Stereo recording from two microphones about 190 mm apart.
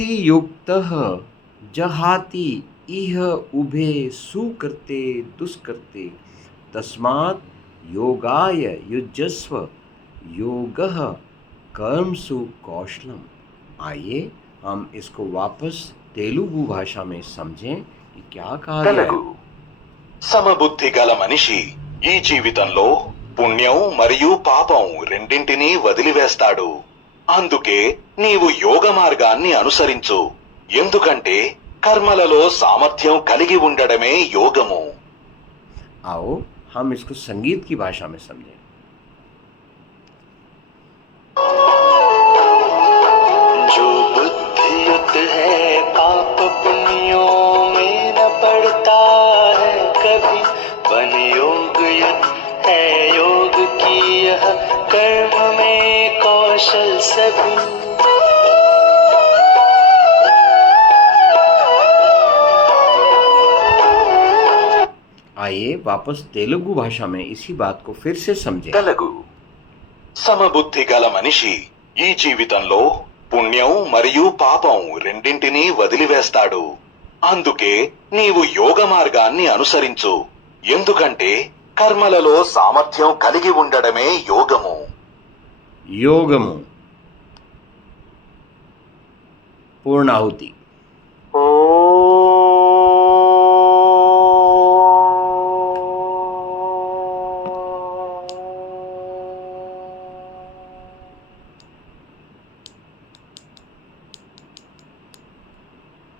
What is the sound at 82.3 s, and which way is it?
Speech, 15° left (ahead or behind).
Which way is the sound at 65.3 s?
5° left (ahead or behind).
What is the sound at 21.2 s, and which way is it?
A man's voice, 30° left (ahead or behind).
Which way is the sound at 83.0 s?
35° left (ahead or behind).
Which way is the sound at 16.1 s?
5° left (ahead or behind).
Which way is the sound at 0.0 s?
5° left (ahead or behind).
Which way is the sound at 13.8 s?
5° left (ahead or behind).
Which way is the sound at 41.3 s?
30° left (ahead or behind).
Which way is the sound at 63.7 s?
30° left (ahead or behind).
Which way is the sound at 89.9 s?
5° left (ahead or behind).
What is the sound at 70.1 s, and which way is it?
A man's voice, 30° left (ahead or behind).